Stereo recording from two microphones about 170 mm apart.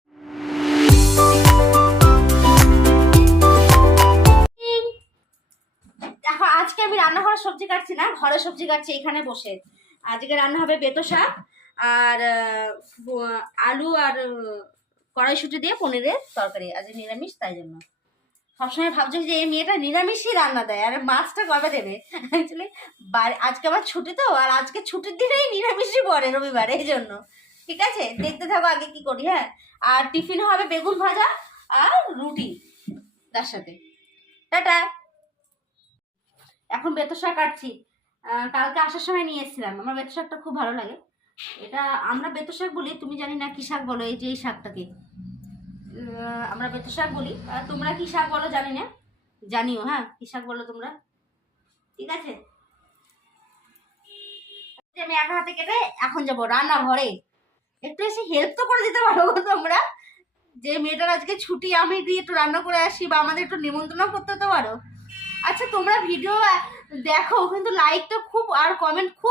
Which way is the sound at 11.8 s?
80° left.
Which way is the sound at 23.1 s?
10° left (ahead or behind).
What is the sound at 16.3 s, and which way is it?
A woman's voice, 10° left (ahead or behind).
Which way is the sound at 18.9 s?
45° left (ahead or behind).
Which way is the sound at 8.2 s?
20° left (ahead or behind).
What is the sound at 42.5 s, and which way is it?
A woman's voice, centre (ahead or behind).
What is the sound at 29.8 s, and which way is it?
A woman's voice, 25° left (ahead or behind).